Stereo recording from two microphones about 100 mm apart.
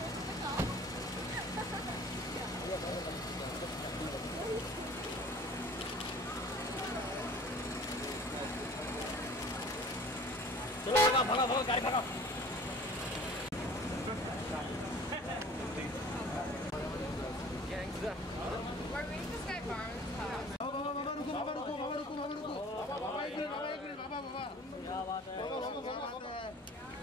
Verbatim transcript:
चलो भागो भागो भागो गाड़ी भागो We're going to Sky Farms house. बाबा बाबा रुको बाबा रुको बाबा रुको बाबा रुको बाबा बाबा एक मिनट बाबा एक मिनट बाबा बाबा क्या बात है बाबा बाबा बाबा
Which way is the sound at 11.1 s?
50° left (ahead or behind).